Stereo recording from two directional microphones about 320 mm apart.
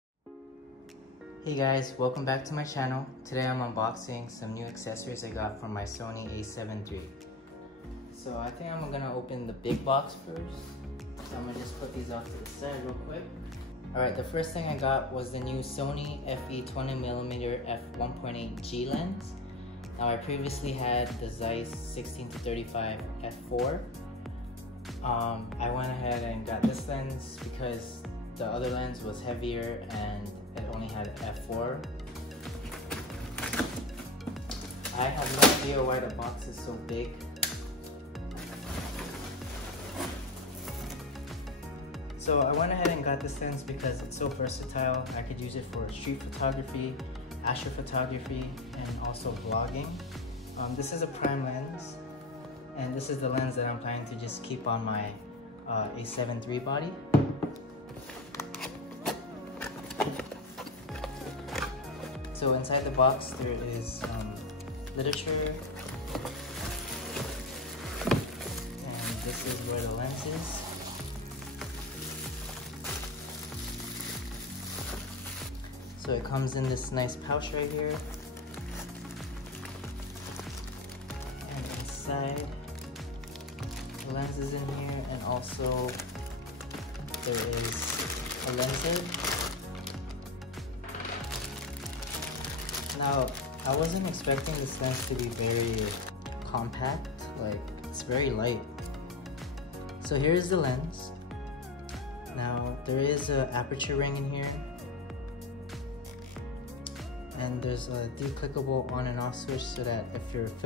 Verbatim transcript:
Hey guys, welcome back to my channel. Today I'm unboxing some new accessories I got from my Sony A seven three. So I think I'm gonna open the big box first. So I'm gonna just put these off to the side real quick. Alright, the first thing I got was the new Sony F E twenty millimeter f one point eight G lens. Now I previously had the Zeiss sixteen to thirty-five f four. Um, I went ahead and got this lens because the other lens was heavier and it only had f four. I have no idea why the box is so big. So I went ahead and got this lens because it's so versatile. I could use it for street photography, astrophotography, and also vlogging. Um, this is a prime lens, and this is the lens that I'm planning to just keep on my uh, A seven three body. So inside the box there is um, literature, and this is where the lens is. So it comes in this nice pouch right here, and inside the lens is in here, and also there is a lens head. Now, I wasn't expecting this lens to be very compact, like it's very light. So here's the lens. Now, there is an aperture ring in here, and there's a declickable on and off switch so that if you're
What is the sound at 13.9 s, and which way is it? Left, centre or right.
Speech, centre.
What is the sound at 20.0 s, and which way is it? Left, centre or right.
Speech, centre.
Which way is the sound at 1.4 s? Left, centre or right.
Centre.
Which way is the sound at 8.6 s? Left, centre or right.
Centre.